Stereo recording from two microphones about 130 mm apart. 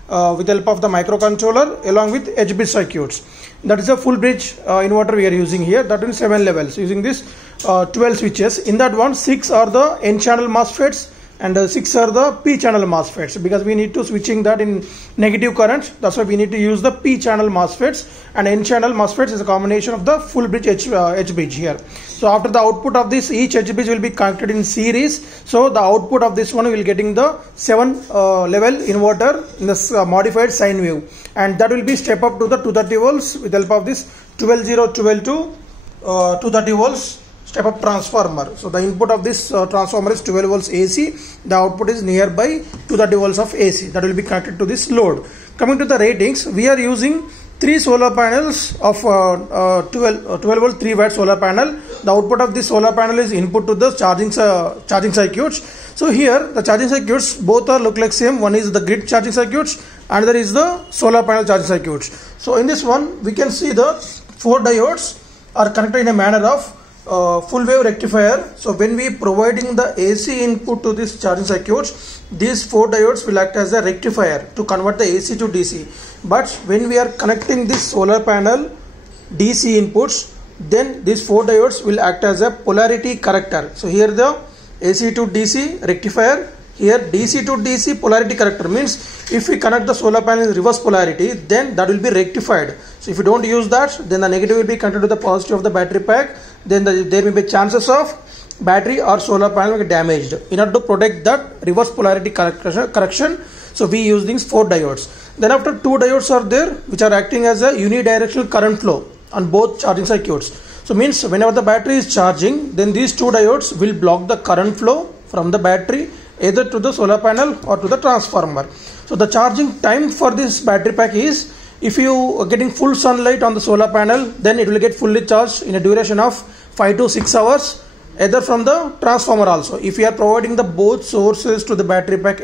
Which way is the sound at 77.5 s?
25° right (ahead or behind).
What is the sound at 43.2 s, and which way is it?
Speech, 15° left (ahead or behind).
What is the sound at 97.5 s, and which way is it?
Speech, 10° right (ahead or behind).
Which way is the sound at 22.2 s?
5° left (ahead or behind).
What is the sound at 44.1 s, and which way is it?
Speech, centre (ahead or behind).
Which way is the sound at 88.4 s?
Centre (ahead or behind).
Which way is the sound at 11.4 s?
15° right (ahead or behind).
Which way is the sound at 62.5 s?
30° right (ahead or behind).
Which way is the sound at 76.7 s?
5° left (ahead or behind).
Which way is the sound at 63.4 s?
Centre (ahead or behind).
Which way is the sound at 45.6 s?
10° left (ahead or behind).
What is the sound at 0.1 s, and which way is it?
A man's voice, 5° left (ahead or behind).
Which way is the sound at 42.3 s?
Centre (ahead or behind).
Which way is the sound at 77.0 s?
10° right (ahead or behind).